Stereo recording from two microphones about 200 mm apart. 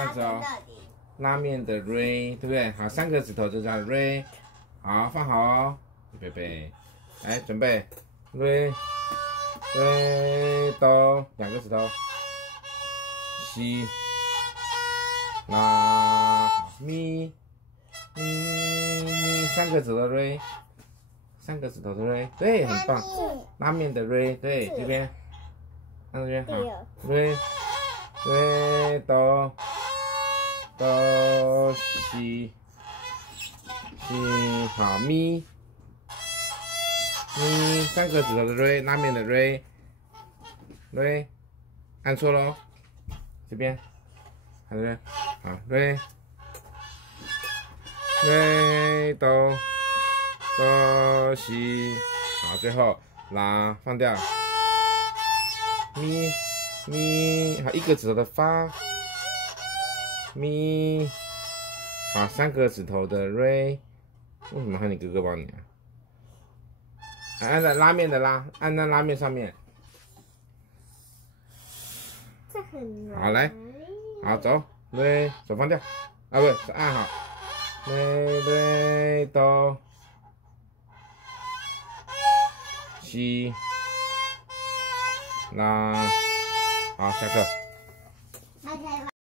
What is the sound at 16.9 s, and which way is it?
Speech, 45° right (ahead or behind).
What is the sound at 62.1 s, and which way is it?
Speech, 55° right (ahead or behind).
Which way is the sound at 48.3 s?
55° right (ahead or behind).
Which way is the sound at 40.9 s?
55° right (ahead or behind).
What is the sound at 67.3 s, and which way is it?
Speech, 50° right (ahead or behind).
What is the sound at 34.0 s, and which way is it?
Speech, 50° right (ahead or behind).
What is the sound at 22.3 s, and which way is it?
Speech, 45° right (ahead or behind).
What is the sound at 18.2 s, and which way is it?
Music, 55° right (ahead or behind).